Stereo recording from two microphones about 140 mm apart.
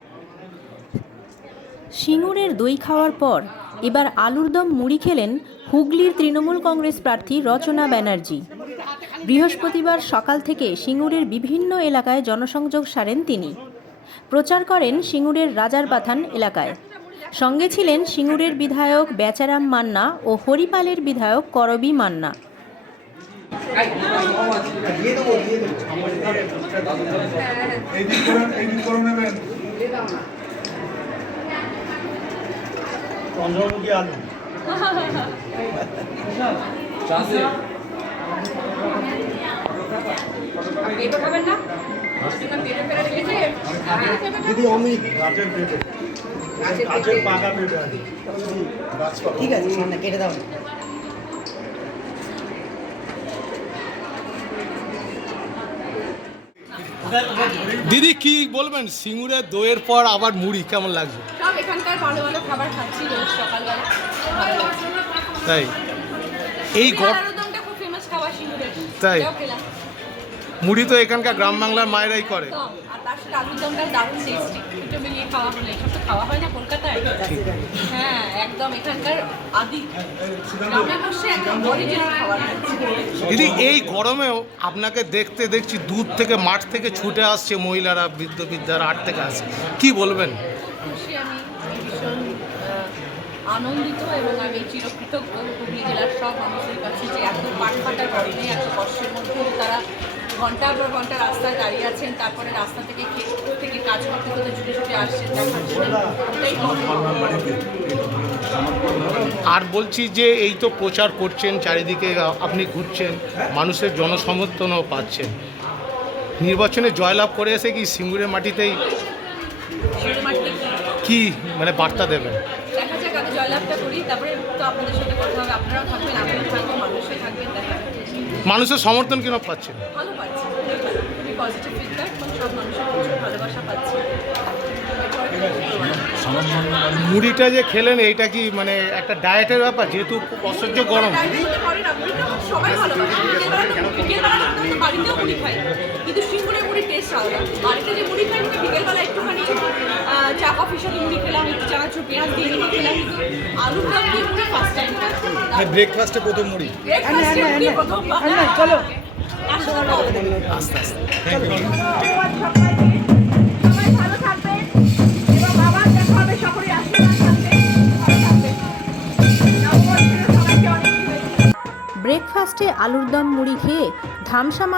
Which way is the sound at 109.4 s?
5° right (ahead or behind).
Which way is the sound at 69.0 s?
15° right (ahead or behind).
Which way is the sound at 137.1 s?
15° right (ahead or behind).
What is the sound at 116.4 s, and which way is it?
Speech, 5° right (ahead or behind).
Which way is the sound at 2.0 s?
45° left (ahead or behind).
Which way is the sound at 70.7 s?
20° right (ahead or behind).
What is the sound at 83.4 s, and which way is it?
A man's voice, 20° right (ahead or behind).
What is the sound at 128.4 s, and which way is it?
Speech, 15° right (ahead or behind).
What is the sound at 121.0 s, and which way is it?
Speech, 10° right (ahead or behind).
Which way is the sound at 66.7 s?
10° right (ahead or behind).